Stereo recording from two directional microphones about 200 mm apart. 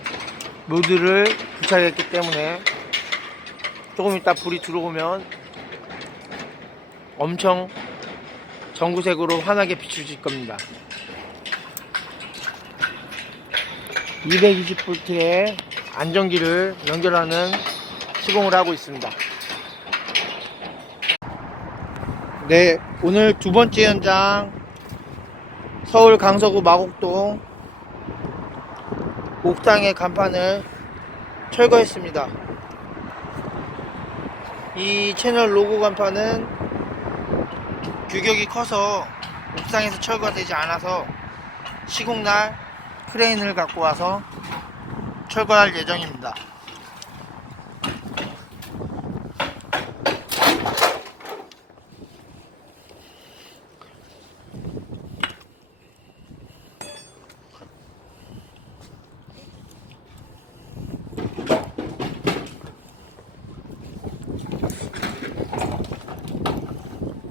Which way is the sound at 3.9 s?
5° right (ahead or behind).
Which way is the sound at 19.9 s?
50° right (ahead or behind).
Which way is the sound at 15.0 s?
35° right (ahead or behind).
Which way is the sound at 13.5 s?
55° right (ahead or behind).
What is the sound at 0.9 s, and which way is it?
Mechanisms, 10° right (ahead or behind).